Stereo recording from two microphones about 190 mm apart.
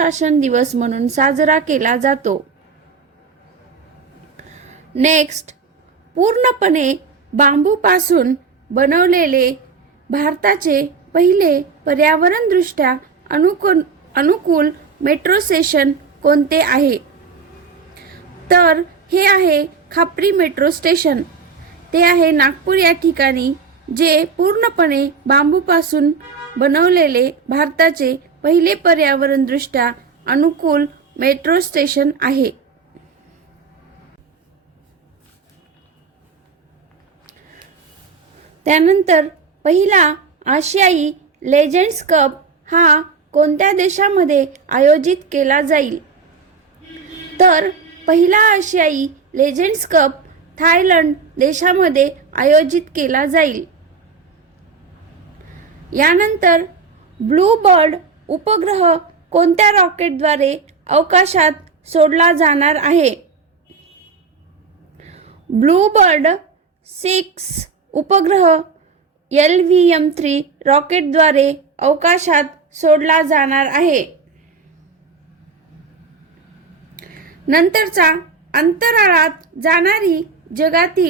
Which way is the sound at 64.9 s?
35° right (ahead or behind).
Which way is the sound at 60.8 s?
35° right (ahead or behind).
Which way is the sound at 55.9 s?
45° right (ahead or behind).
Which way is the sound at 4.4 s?
35° right (ahead or behind).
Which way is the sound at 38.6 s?
35° right (ahead or behind).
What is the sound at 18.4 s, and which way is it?
A woman's voice, 50° right (ahead or behind).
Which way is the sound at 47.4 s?
40° right (ahead or behind).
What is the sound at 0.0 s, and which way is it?
A woman's voice, 40° right (ahead or behind).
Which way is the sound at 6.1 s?
40° right (ahead or behind).